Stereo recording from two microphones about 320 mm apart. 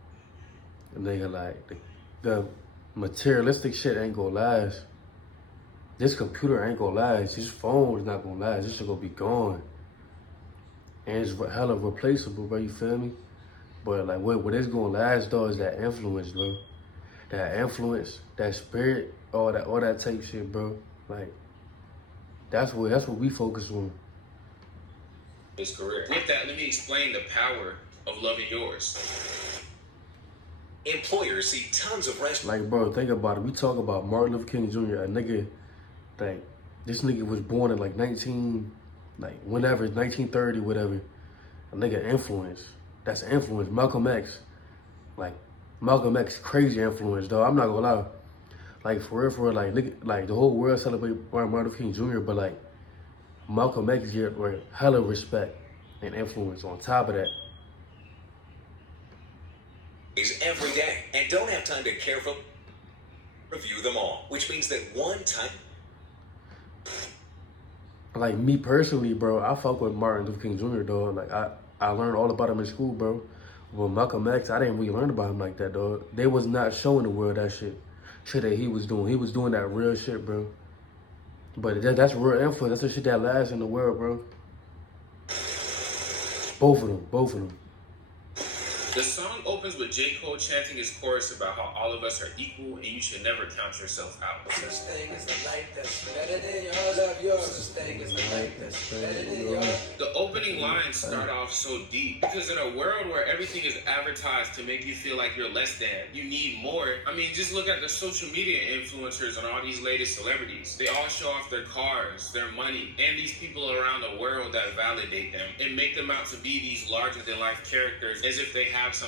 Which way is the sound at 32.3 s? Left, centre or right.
Centre.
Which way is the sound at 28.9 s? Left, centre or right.
Centre.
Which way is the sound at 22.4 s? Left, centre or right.
Centre.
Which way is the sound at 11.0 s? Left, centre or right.
Centre.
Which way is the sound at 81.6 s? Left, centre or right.
Centre.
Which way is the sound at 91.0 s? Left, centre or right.
Centre.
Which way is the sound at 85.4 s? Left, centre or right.
Centre.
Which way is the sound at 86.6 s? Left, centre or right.
Centre.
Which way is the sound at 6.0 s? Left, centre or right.
Centre.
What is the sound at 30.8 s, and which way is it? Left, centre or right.
Speech, centre.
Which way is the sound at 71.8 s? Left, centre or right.
Centre.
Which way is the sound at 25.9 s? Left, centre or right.
Centre.